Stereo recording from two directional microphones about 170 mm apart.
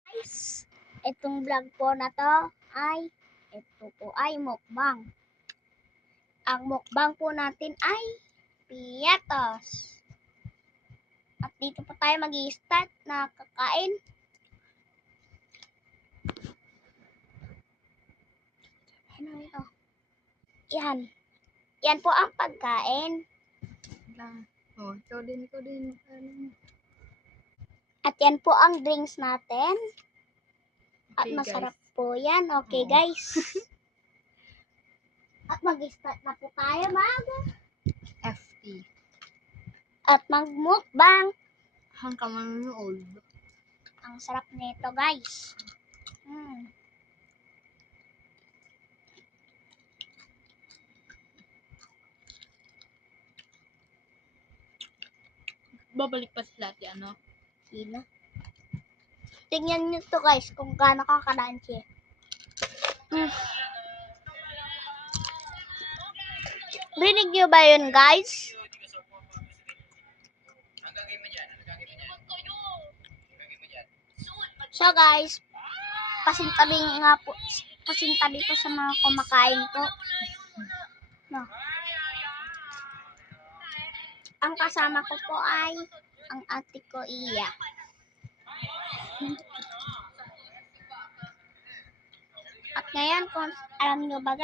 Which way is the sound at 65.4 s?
35° right (ahead or behind).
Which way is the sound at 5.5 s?
20° right (ahead or behind).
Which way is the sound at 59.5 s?
Centre (ahead or behind).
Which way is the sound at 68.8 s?
45° right (ahead or behind).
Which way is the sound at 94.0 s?
5° left (ahead or behind).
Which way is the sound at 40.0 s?
30° left (ahead or behind).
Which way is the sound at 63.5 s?
45° right (ahead or behind).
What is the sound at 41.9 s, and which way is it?
A woman's voice, 25° right (ahead or behind).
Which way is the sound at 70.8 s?
45° right (ahead or behind).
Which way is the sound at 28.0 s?
30° left (ahead or behind).